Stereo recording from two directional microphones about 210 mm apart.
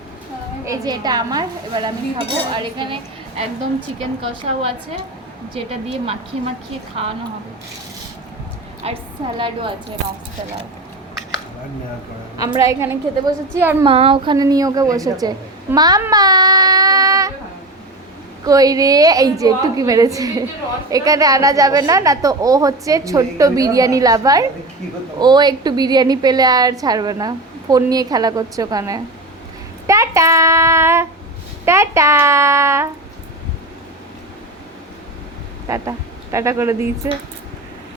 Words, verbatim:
এই যে এটা আমার, এবার আমি খাবো। আর এখানে একদম চিকেন কষাও আছে, যেটা দিয়ে মাখিয়ে মাখিয়ে খাওয়ানো হবে। আর স্যালাডও আছে, নক স্যালাড। আমরা এখানে খেতে বসেছি, আর মা ওখানে নিয়ে ওকে বসেছে। মামা কই রে? এই যে টুকি মেরেছে। এখানে আনা যাবে না, না তো ও হচ্ছে ছোট্ট বিরিয়ানি লাভার, ও একটু বিরিয়ানি পেলে আর ছাড়বে না। ফোন নিয়ে খেলা করছে ওখানে। টাটা টাটা টাটা টাটা করে দিয়েছে।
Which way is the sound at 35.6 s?
15° right (ahead or behind).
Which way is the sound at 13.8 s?
25° right (ahead or behind).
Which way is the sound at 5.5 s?
25° right (ahead or behind).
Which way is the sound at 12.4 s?
15° right (ahead or behind).